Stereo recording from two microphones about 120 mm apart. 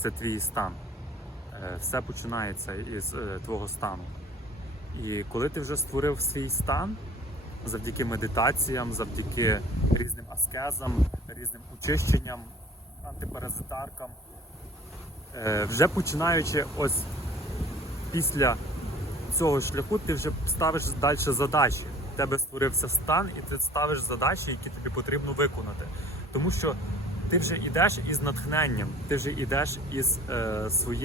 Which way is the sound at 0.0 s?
25° left (ahead or behind).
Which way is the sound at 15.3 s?
25° left (ahead or behind).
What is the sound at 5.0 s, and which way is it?
Speech, 25° left (ahead or behind).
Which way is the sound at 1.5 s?
25° left (ahead or behind).